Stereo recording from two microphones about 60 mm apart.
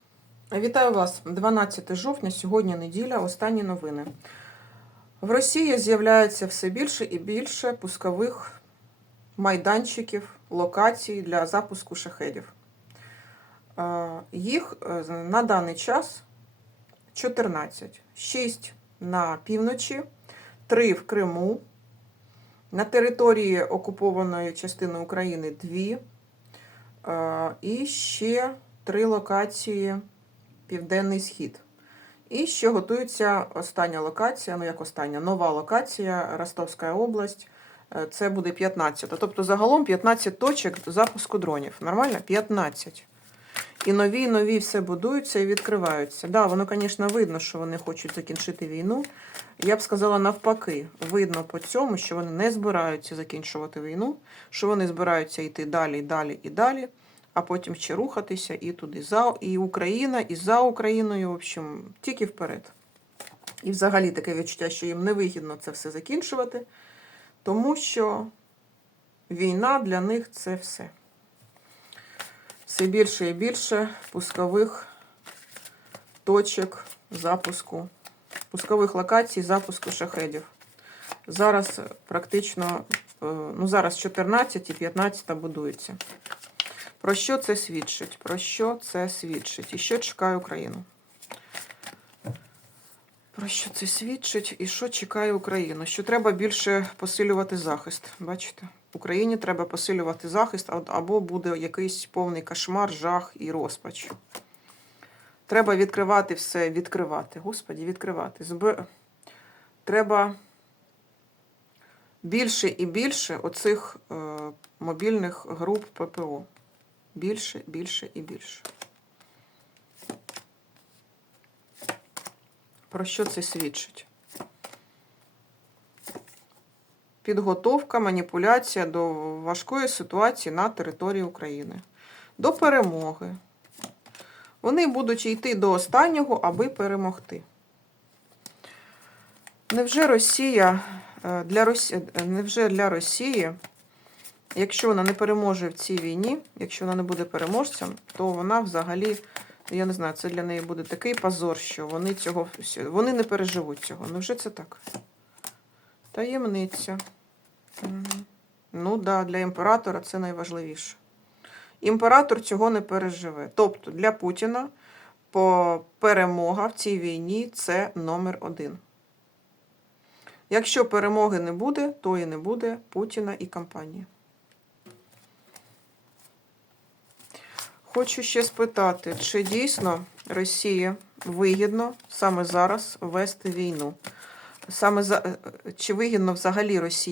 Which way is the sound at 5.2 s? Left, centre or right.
Right.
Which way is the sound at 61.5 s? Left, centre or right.
Centre.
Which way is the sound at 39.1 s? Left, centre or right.
Left.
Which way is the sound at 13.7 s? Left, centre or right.
Right.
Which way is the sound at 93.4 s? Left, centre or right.
Centre.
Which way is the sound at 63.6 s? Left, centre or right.
Right.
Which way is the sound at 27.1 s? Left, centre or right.
Right.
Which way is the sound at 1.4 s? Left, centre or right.
Right.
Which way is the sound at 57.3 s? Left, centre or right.
Centre.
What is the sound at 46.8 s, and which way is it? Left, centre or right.
Speech, right.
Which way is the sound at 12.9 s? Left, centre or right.
Right.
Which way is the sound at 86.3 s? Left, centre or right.
Centre.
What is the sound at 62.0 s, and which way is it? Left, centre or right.
Speech, right.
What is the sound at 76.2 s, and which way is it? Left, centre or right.
Speech, right.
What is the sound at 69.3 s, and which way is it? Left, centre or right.
Speech, right.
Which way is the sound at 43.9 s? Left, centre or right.
Centre.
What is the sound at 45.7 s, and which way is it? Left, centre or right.
Speech, right.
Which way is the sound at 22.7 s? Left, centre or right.
Right.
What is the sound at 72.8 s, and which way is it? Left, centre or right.
Speech, right.